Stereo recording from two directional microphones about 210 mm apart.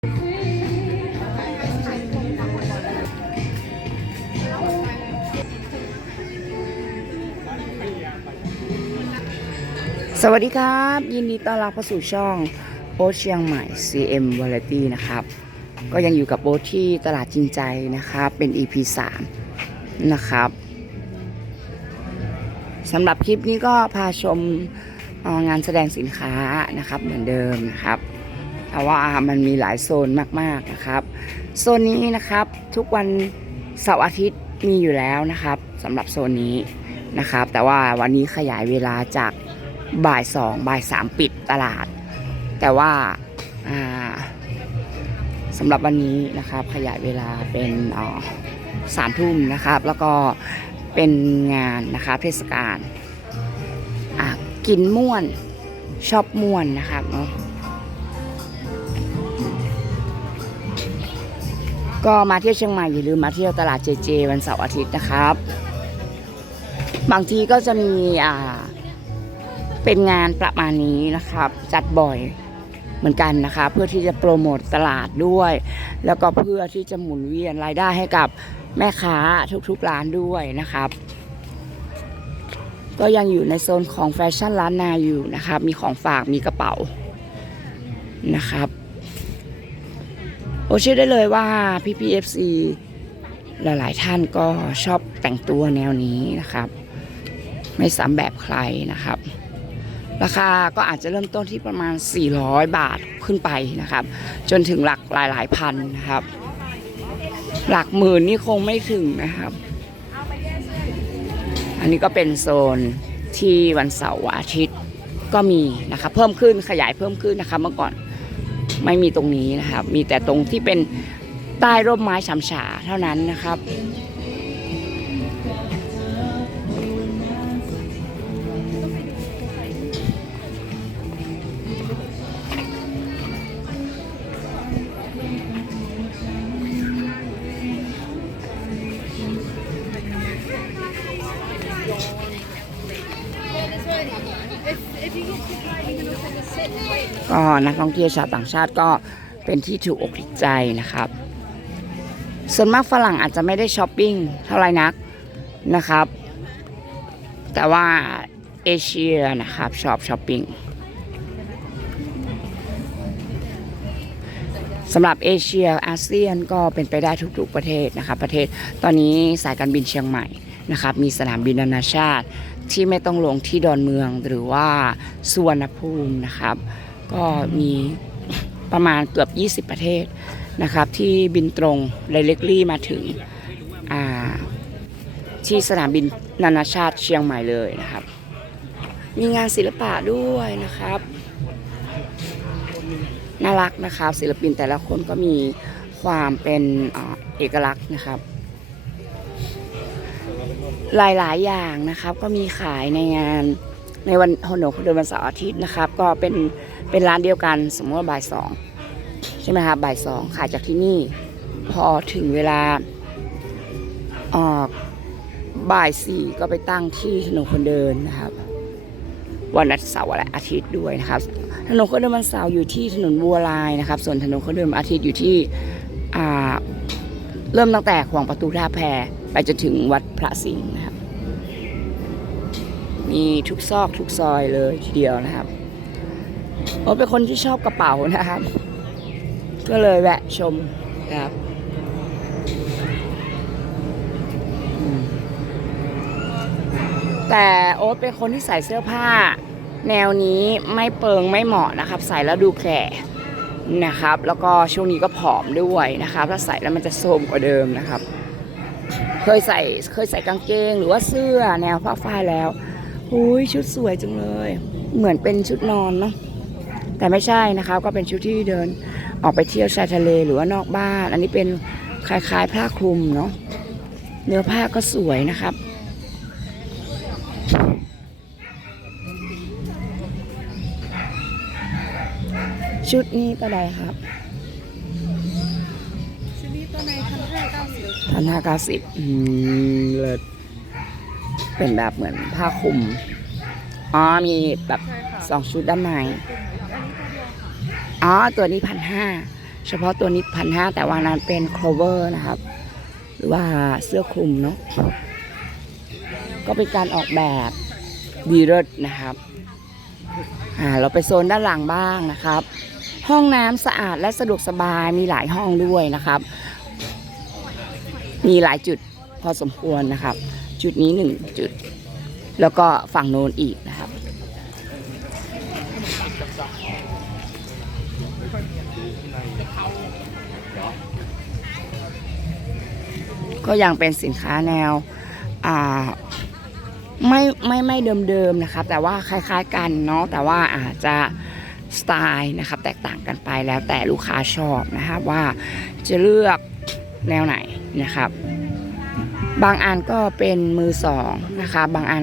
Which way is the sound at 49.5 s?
15° right (ahead or behind).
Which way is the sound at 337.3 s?
25° right (ahead or behind).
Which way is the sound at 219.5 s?
10° right (ahead or behind).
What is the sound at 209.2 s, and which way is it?
Music, 30° right (ahead or behind).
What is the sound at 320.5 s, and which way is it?
Speech, 30° right (ahead or behind).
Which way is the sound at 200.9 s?
10° right (ahead or behind).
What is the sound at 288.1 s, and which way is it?
Speech, 15° right (ahead or behind).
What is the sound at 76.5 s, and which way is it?
Speech, 25° right (ahead or behind).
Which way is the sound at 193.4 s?
10° right (ahead or behind).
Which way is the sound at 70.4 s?
10° right (ahead or behind).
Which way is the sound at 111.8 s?
Centre (ahead or behind).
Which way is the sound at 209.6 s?
15° right (ahead or behind).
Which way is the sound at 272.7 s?
10° right (ahead or behind).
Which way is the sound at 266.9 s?
10° right (ahead or behind).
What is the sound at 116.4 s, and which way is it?
A woman's voice, 10° right (ahead or behind).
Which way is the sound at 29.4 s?
15° right (ahead or behind).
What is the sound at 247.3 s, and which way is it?
Speech, 15° right (ahead or behind).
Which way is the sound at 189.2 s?
15° left (ahead or behind).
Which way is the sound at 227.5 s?
15° right (ahead or behind).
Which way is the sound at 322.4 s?
10° right (ahead or behind).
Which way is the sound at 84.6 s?
5° right (ahead or behind).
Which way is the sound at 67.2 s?
20° right (ahead or behind).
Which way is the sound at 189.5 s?
Centre (ahead or behind).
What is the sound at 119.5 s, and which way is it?
Speech, 5° left (ahead or behind).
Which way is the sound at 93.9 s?
Centre (ahead or behind).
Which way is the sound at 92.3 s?
15° right (ahead or behind).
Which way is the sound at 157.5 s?
Centre (ahead or behind).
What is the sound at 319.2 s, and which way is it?
Speech, 30° right (ahead or behind).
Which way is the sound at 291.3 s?
15° right (ahead or behind).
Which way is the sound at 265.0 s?
15° right (ahead or behind).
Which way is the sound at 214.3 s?
30° right (ahead or behind).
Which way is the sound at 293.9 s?
15° right (ahead or behind).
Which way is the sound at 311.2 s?
10° right (ahead or behind).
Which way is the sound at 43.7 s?
Centre (ahead or behind).